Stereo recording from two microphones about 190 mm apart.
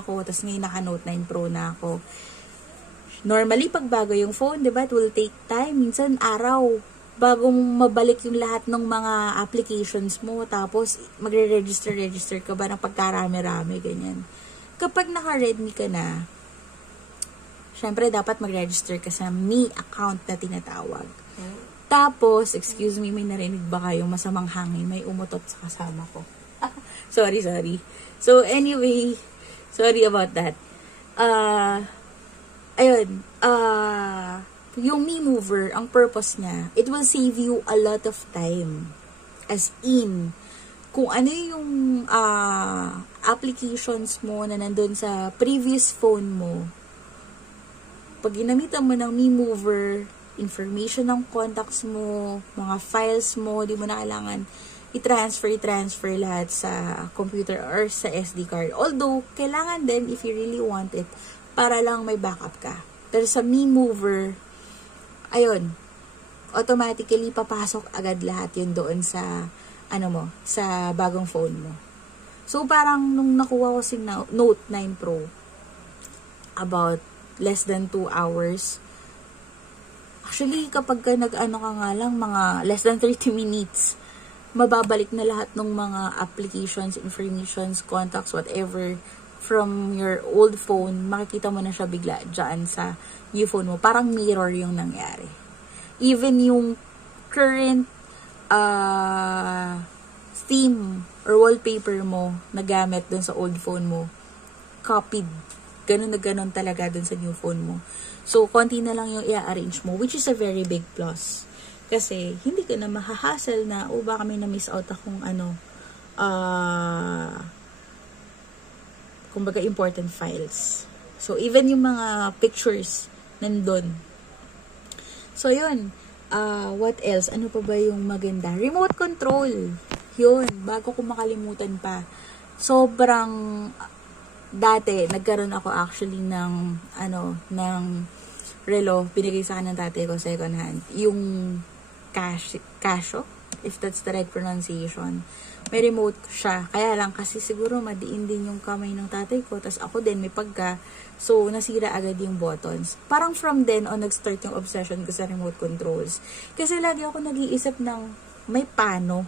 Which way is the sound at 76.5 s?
15° left (ahead or behind).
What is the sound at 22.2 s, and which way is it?
Speech, 10° left (ahead or behind).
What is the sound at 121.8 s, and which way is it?
Speech, 20° left (ahead or behind).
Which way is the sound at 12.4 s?
25° left (ahead or behind).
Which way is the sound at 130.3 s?
20° left (ahead or behind).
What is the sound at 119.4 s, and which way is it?
Speech, 25° left (ahead or behind).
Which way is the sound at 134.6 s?
10° left (ahead or behind).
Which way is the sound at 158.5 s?
10° left (ahead or behind).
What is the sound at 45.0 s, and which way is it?
Speech, 25° left (ahead or behind).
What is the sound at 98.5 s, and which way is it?
Speech, 15° left (ahead or behind).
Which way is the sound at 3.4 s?
25° left (ahead or behind).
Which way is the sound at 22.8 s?
10° left (ahead or behind).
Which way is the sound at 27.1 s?
10° left (ahead or behind).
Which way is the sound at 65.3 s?
15° left (ahead or behind).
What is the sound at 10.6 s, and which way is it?
Speech, 15° left (ahead or behind).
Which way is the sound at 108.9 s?
20° left (ahead or behind).